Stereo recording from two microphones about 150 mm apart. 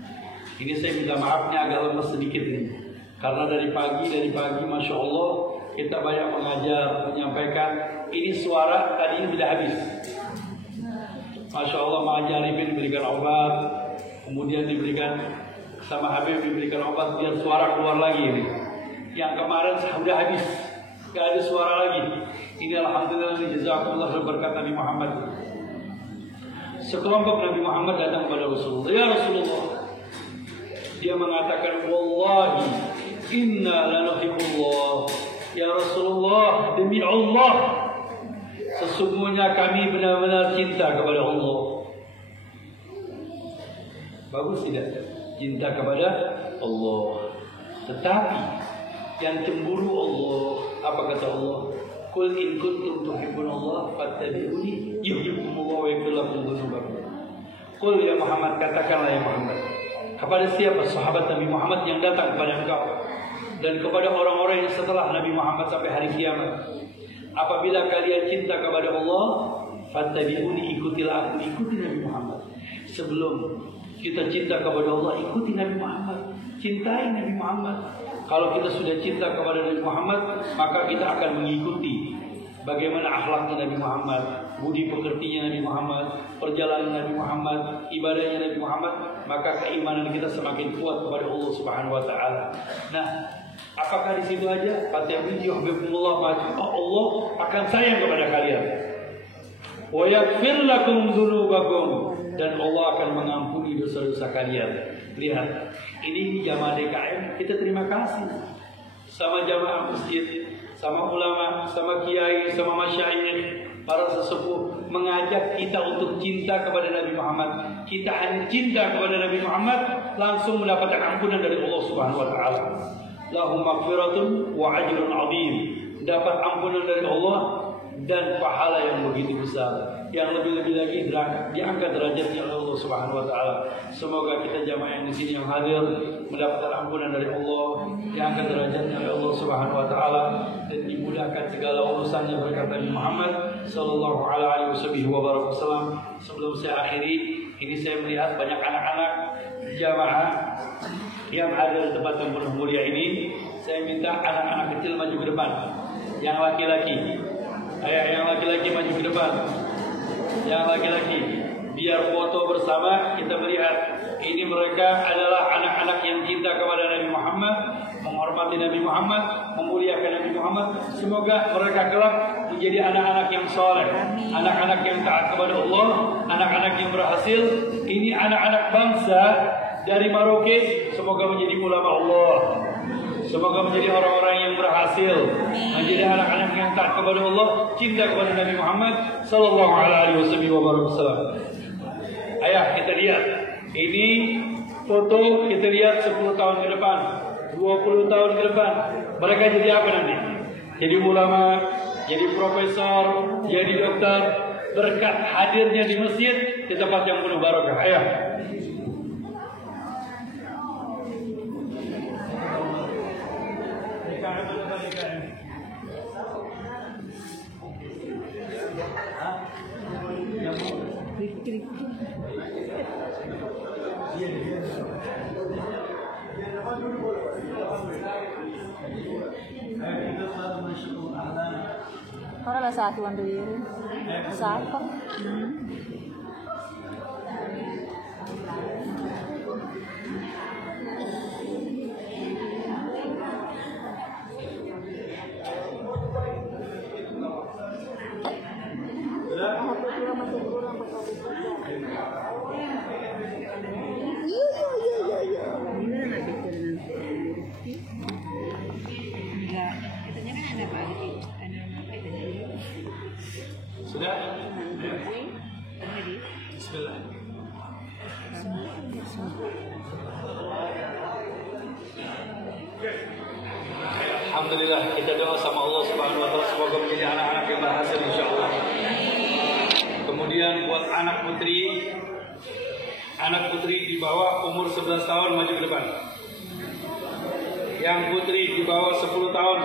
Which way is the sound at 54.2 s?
45° left (ahead or behind).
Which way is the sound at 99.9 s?
45° left (ahead or behind).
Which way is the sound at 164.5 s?
45° left (ahead or behind).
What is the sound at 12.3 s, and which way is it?
A man's voice, 45° left (ahead or behind).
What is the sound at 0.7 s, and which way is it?
A man's voice, 45° left (ahead or behind).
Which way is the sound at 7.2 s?
45° left (ahead or behind).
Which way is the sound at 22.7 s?
50° left (ahead or behind).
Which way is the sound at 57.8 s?
50° left (ahead or behind).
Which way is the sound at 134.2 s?
50° left (ahead or behind).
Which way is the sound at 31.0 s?
45° left (ahead or behind).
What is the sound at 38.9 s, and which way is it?
A man's voice, 45° left (ahead or behind).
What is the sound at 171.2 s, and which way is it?
A man's voice, 45° left (ahead or behind).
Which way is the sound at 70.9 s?
45° left (ahead or behind).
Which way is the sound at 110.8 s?
50° left (ahead or behind).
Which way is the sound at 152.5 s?
45° left (ahead or behind).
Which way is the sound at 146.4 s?
45° left (ahead or behind).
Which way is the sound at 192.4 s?
45° left (ahead or behind).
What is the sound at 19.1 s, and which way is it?
A man's voice, 45° left (ahead or behind).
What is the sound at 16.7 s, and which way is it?
A man's voice, 45° left (ahead or behind).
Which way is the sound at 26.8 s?
45° left (ahead or behind).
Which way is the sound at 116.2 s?
50° left (ahead or behind).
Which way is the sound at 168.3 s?
45° left (ahead or behind).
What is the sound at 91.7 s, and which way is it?
A man's voice, 45° left (ahead or behind).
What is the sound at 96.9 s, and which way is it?
A man's voice, 45° left (ahead or behind).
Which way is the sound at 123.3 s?
50° left (ahead or behind).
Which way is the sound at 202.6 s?
50° left (ahead or behind).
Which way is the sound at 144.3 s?
45° left (ahead or behind).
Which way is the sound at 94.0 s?
45° left (ahead or behind).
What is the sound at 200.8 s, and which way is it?
A man's voice, 50° left (ahead or behind).